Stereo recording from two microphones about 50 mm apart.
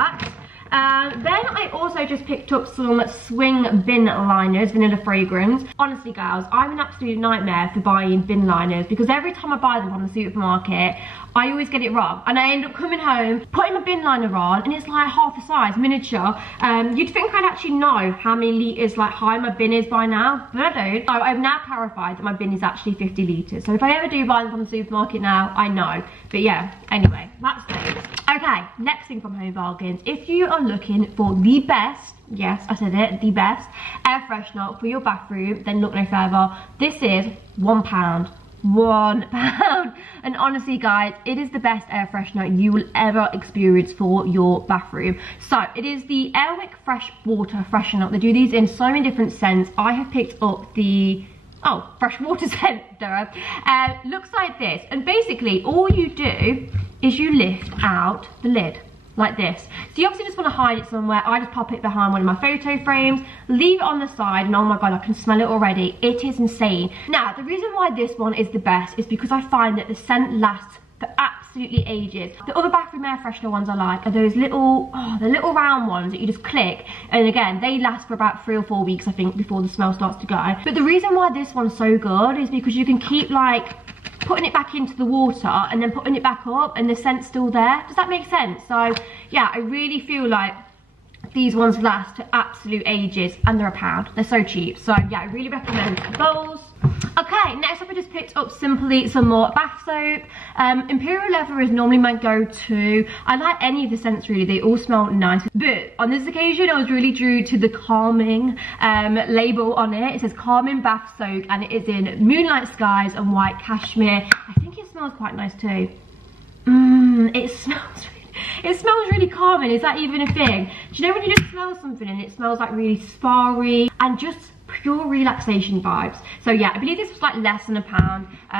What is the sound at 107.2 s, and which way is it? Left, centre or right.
A woman's voice, right.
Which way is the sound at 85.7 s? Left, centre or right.
Right.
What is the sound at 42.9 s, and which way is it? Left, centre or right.
A woman's voice, right.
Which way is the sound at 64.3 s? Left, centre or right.
Right.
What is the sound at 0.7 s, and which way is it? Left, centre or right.
A woman's voice, right.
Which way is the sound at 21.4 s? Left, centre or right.
Right.